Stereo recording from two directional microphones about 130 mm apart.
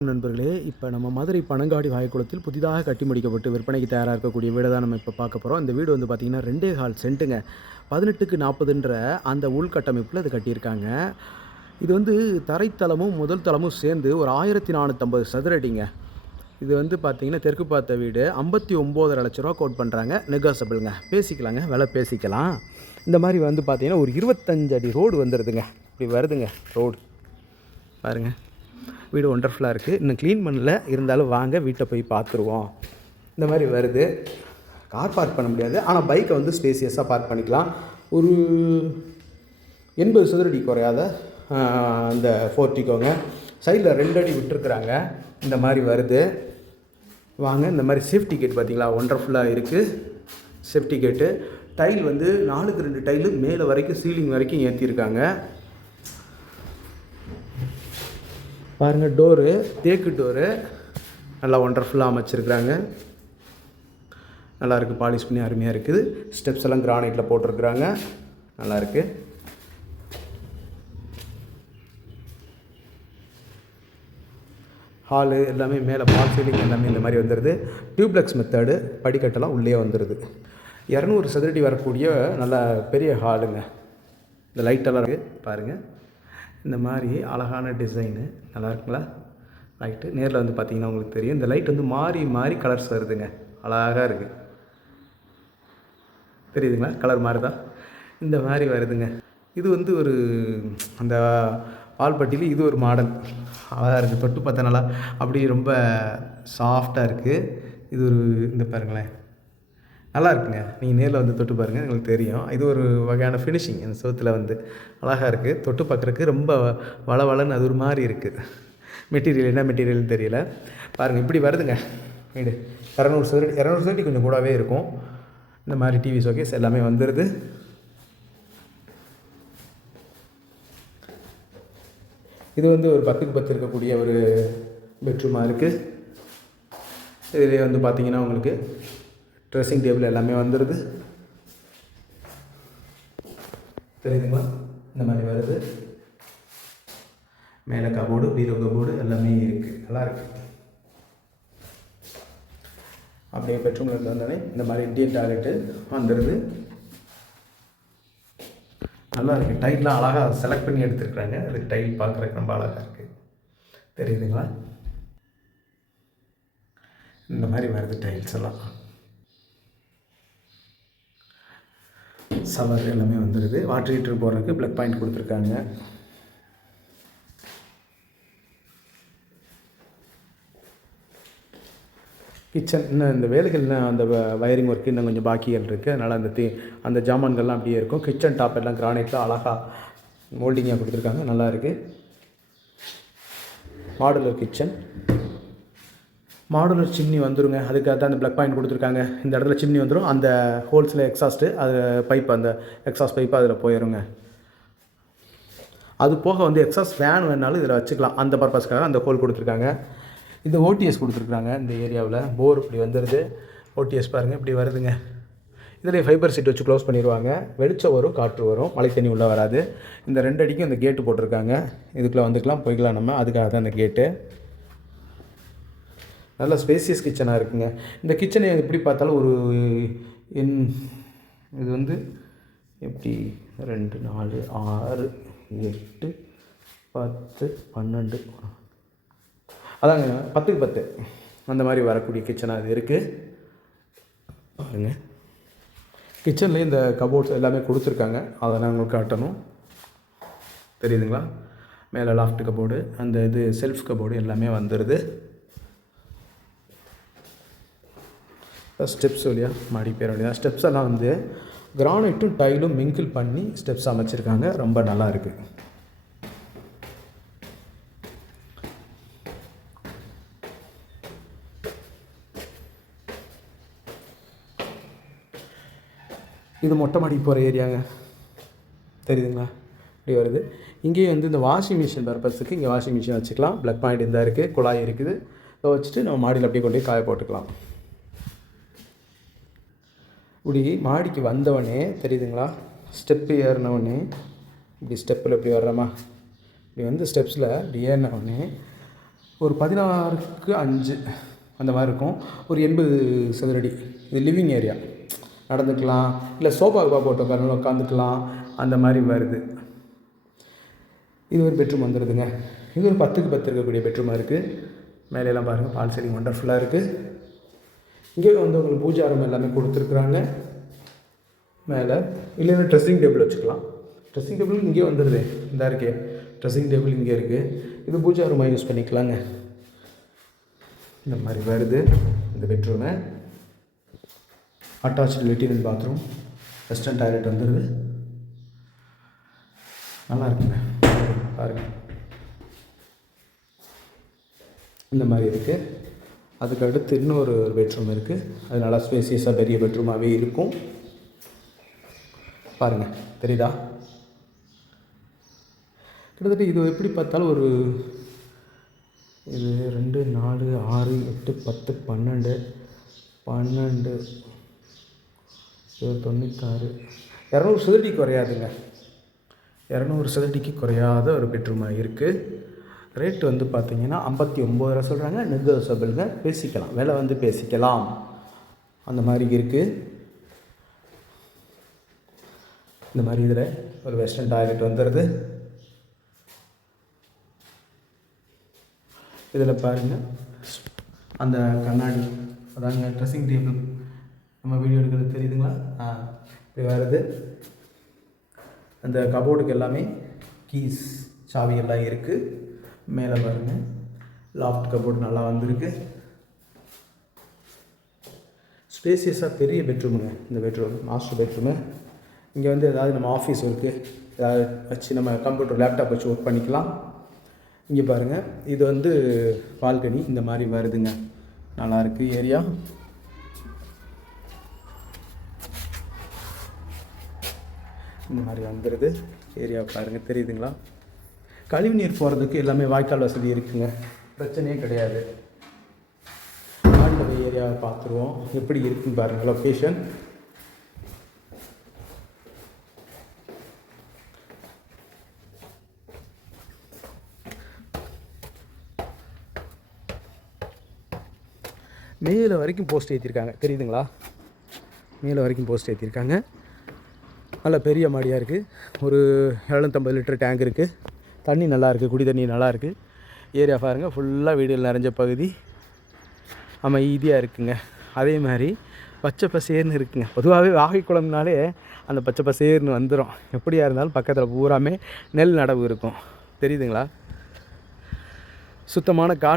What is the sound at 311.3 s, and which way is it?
Speech, 35° left (ahead or behind).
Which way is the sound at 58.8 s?
40° left (ahead or behind).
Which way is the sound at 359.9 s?
15° left (ahead or behind).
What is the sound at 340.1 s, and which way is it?
Speech, 5° left (ahead or behind).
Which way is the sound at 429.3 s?
30° left (ahead or behind).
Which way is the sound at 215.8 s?
Centre (ahead or behind).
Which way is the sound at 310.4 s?
40° left (ahead or behind).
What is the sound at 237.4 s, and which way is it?
Speech, 30° left (ahead or behind).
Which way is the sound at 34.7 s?
25° left (ahead or behind).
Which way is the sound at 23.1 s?
25° left (ahead or behind).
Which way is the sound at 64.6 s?
Centre (ahead or behind).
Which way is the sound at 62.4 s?
20° right (ahead or behind).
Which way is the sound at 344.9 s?
35° left (ahead or behind).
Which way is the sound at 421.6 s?
35° left (ahead or behind).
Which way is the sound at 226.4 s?
30° left (ahead or behind).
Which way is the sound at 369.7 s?
10° left (ahead or behind).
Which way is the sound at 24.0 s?
20° left (ahead or behind).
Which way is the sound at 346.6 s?
30° left (ahead or behind).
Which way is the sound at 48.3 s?
5° right (ahead or behind).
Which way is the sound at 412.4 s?
25° left (ahead or behind).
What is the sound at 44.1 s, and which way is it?
A man's voice, 10° left (ahead or behind).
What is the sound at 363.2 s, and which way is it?
A man's voice, 35° left (ahead or behind).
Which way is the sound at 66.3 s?
15° left (ahead or behind).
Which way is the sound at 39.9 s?
40° left (ahead or behind).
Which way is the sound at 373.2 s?
5° left (ahead or behind).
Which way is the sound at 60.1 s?
10° right (ahead or behind).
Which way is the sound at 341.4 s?
15° left (ahead or behind).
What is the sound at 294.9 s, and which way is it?
Speech, 40° left (ahead or behind).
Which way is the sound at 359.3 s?
25° left (ahead or behind).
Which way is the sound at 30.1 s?
10° left (ahead or behind).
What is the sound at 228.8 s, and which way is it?
Speech, 35° left (ahead or behind).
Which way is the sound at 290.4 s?
30° left (ahead or behind).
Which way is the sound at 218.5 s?
35° left (ahead or behind).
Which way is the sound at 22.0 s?
20° right (ahead or behind).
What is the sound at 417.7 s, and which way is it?
A man's voice, 35° left (ahead or behind).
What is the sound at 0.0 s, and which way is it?
Speech, 35° right (ahead or behind).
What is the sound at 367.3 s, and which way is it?
A man's voice, 45° left (ahead or behind).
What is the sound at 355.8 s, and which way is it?
A man's voice, 30° left (ahead or behind).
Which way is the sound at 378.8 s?
35° left (ahead or behind).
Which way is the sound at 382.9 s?
20° left (ahead or behind).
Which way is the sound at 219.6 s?
15° left (ahead or behind).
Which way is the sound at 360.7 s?
40° left (ahead or behind).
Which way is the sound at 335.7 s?
30° left (ahead or behind).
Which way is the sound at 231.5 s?
10° left (ahead or behind).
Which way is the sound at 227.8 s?
45° left (ahead or behind).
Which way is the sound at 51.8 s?
25° right (ahead or behind).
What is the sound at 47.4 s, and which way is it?
A man's voice, 25° left (ahead or behind).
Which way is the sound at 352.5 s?
30° left (ahead or behind).